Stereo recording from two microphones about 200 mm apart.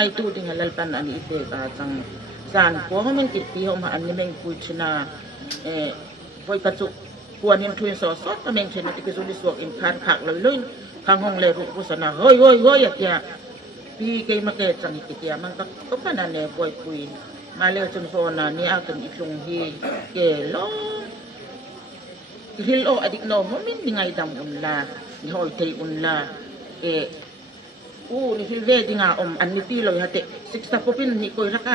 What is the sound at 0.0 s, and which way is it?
A man's voice, 20° right (ahead or behind).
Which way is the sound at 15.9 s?
20° right (ahead or behind).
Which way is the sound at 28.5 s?
20° right (ahead or behind).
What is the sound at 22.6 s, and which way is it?
A man's voice, 20° right (ahead or behind).